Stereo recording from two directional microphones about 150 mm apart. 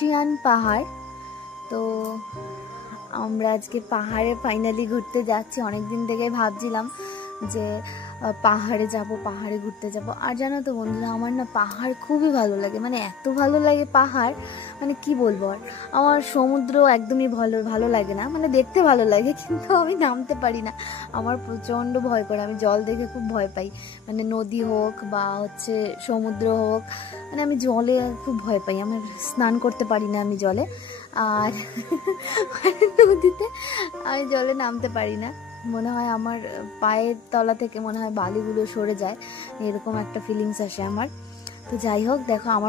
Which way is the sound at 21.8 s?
35° left (ahead or behind).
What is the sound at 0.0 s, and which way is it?
A woman's voice, 35° left (ahead or behind).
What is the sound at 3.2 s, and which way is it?
A woman's voice, 35° left (ahead or behind).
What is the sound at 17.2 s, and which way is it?
A woman's voice, 30° left (ahead or behind).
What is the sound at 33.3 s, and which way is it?
Speech, 35° left (ahead or behind).